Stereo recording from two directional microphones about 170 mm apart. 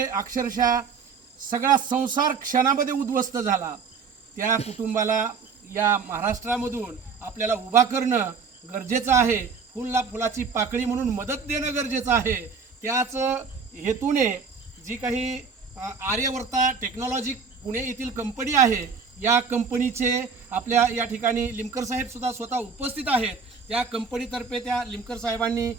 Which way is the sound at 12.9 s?
20° right (ahead or behind).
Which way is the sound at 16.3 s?
45° right (ahead or behind).